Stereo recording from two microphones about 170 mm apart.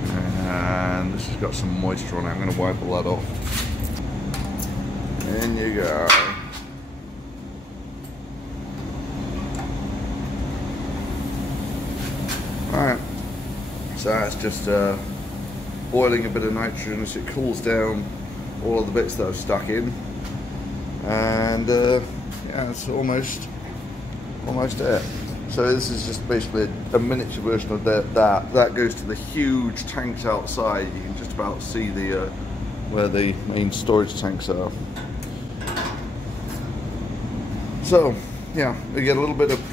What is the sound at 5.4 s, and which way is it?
Speech, 20° left (ahead or behind).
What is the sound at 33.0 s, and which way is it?
Speech, 35° left (ahead or behind).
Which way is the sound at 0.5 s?
5° right (ahead or behind).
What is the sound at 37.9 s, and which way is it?
Speech, 10° left (ahead or behind).